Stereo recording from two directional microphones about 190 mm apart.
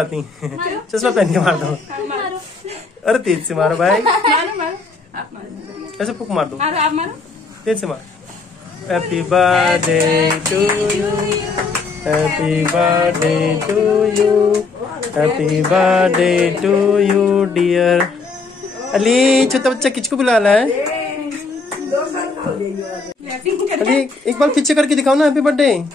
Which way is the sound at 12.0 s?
5° right (ahead or behind).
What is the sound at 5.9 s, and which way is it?
Speech, centre (ahead or behind).